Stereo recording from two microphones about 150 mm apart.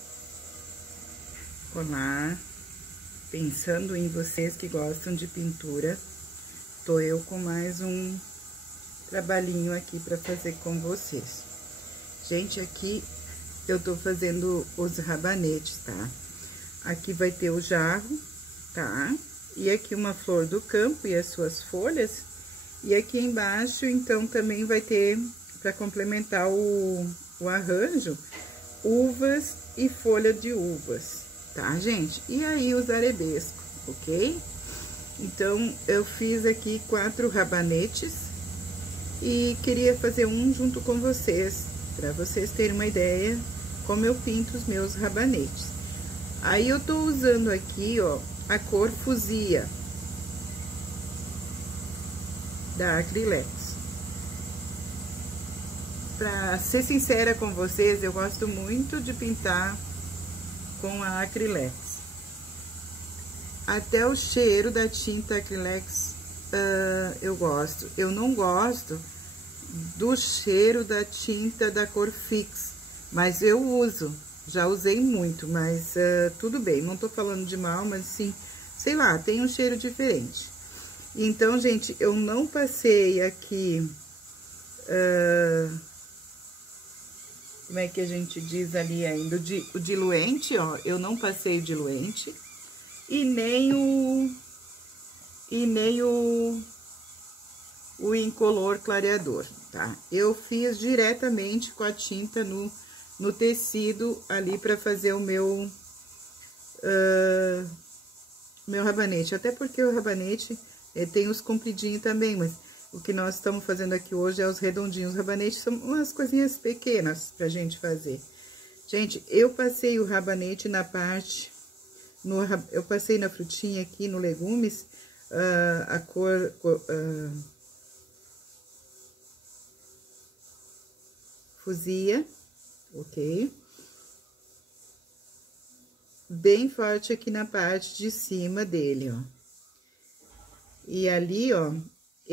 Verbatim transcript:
Olá, pensando em vocês que gostam de pintura, tô eu com mais um trabalhinho aqui para fazer com vocês. Gente, aqui eu tô fazendo os rabanetes, tá? Aqui vai ter o jarro, tá? E aqui uma flor do campo e as suas folhas. E aqui embaixo, então, também vai ter, para complementar o, o arranjo, uvas e folha de uvas, tá, gente? E aí os arabescos, ok? Então, eu fiz aqui quatro rabanetes e queria fazer um junto com vocês, para vocês terem uma ideia como eu pinto os meus rabanetes. Aí, eu tô usando aqui, ó, a cor Fusia da Acrylex. Pra ser sincera com vocês, eu gosto muito de pintar com a Acrylex. Até o cheiro da tinta Acrylex uh, eu gosto. Eu não gosto do cheiro da tinta da cor Fix, mas eu uso. Já usei muito, mas uh, tudo bem. Não tô falando de mal, mas sim, sei lá, tem um cheiro diferente. Então, gente, eu não passei aqui... Uh, como é que a gente diz ali ainda? O, di, o diluente, ó. Eu não passei o diluente. E nem o... E nem o... O incolor clareador, tá? Eu fiz diretamente com a tinta no... no tecido ali para fazer o meu uh, meu rabanete, até porque o rabanete eh, tem os compridinhos também, mas o que nós estamos fazendo aqui hoje é os redondinhos. Os rabanetes são umas coisinhas pequenas pra gente fazer. Gente, eu passei o rabanete na parte, no, eu passei na frutinha aqui, no legumes, uh, a cor... Uh, Fusia. Ok? Bem forte aqui na parte de cima dele, ó. E ali, ó,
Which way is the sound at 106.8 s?
25° left (ahead or behind).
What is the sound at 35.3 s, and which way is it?
Speech, 20° left (ahead or behind).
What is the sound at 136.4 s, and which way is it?
Speech, 25° left (ahead or behind).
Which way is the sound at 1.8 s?
15° left (ahead or behind).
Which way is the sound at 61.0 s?
15° left (ahead or behind).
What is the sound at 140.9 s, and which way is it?
Speech, 25° left (ahead or behind).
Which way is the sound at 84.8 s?
20° left (ahead or behind).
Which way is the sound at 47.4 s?
20° left (ahead or behind).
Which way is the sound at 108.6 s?
25° left (ahead or behind).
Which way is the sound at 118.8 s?
25° left (ahead or behind).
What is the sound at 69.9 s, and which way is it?
Speech, 20° left (ahead or behind).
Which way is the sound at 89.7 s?
20° left (ahead or behind).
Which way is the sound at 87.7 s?
5° left (ahead or behind).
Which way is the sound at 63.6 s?
25° left (ahead or behind).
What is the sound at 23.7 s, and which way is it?
Speech, 15° left (ahead or behind).